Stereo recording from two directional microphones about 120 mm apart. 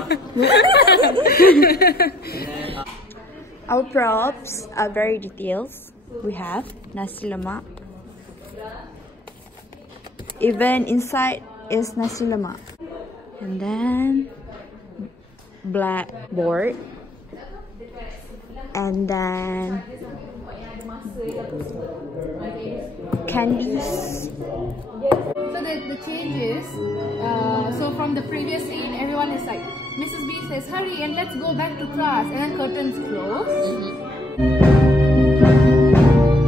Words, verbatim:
Our props are very details. We have nasi lemak. Even inside is nasi lemak. And then blackboard. And then candies. So the, the changes, uh, so from the previous scene, everyone is like, Missus B says, hurry and let's go back to class, and then curtains close. Mm-hmm.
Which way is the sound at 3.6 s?
25° left (ahead or behind).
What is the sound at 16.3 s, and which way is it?
Speech, 5° right (ahead or behind).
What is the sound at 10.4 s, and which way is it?
A woman's voice, 15° left (ahead or behind).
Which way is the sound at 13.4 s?
5° left (ahead or behind).